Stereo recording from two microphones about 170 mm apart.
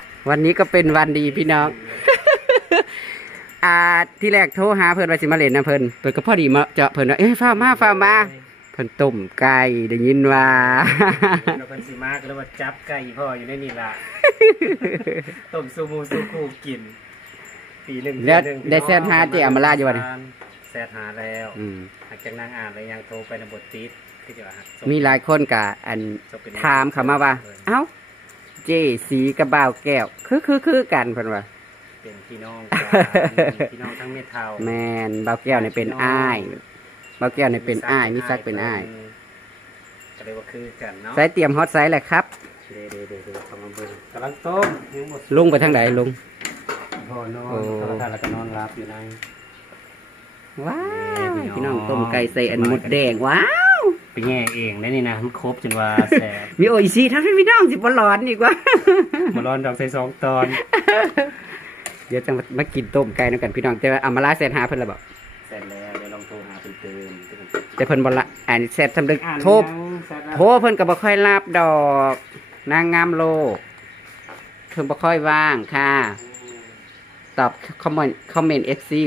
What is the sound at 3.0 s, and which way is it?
Speech, 20° right (ahead or behind).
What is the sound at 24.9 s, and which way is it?
Speech, 30° right (ahead or behind).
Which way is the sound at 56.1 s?
10° right (ahead or behind).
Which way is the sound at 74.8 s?
Centre (ahead or behind).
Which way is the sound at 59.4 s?
5° left (ahead or behind).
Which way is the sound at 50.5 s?
10° right (ahead or behind).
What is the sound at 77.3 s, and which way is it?
Speech, centre (ahead or behind).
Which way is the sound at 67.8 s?
5° right (ahead or behind).